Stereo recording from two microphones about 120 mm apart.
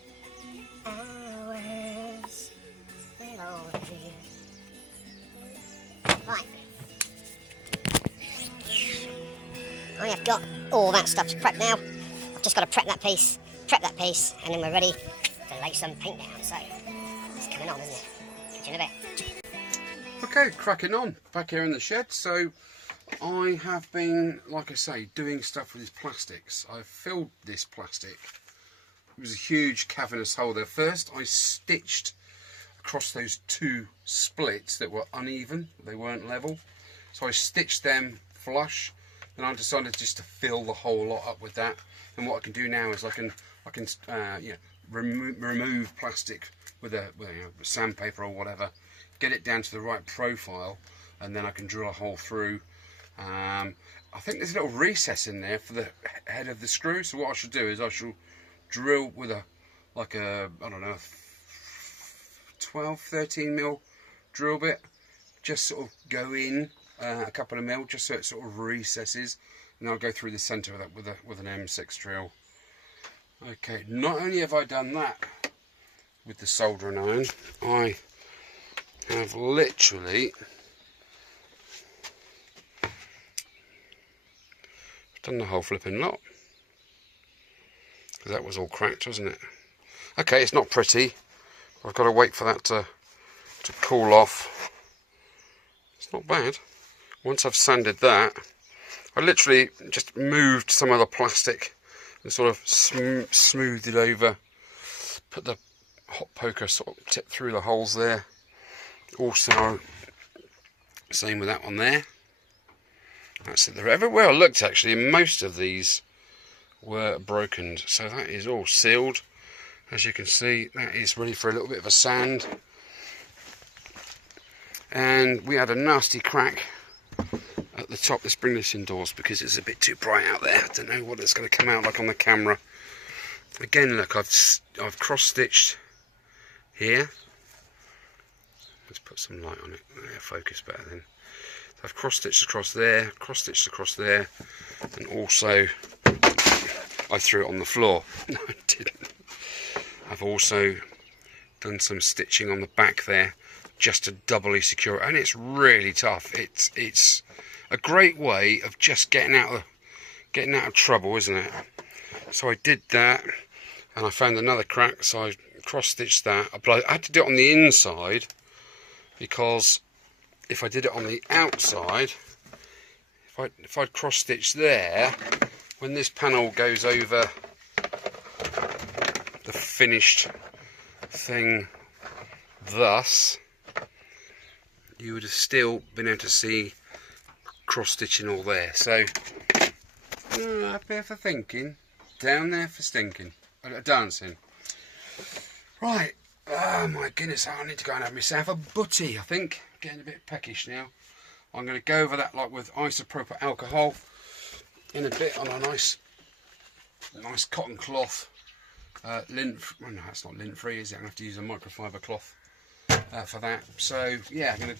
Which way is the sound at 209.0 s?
Centre (ahead or behind).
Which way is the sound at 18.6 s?
15° right (ahead or behind).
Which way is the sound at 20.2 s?
25° right (ahead or behind).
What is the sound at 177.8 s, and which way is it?
Wood, 40° right (ahead or behind).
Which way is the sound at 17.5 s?
15° right (ahead or behind).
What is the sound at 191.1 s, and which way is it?
Speech, 5° right (ahead or behind).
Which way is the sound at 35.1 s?
20° right (ahead or behind).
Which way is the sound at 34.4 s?
30° right (ahead or behind).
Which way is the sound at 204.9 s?
50° right (ahead or behind).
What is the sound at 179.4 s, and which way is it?
Speech, 20° right (ahead or behind).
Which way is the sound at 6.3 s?
25° right (ahead or behind).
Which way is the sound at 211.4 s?
15° right (ahead or behind).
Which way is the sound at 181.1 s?
15° right (ahead or behind).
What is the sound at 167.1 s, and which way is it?
Speech, 10° right (ahead or behind).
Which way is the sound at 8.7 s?
45° right (ahead or behind).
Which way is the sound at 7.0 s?
15° right (ahead or behind).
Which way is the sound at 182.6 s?
15° right (ahead or behind).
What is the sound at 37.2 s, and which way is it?
Speech, 35° right (ahead or behind).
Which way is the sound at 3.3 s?
30° right (ahead or behind).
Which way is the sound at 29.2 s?
25° right (ahead or behind).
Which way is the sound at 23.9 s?
35° right (ahead or behind).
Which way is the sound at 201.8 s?
15° right (ahead or behind).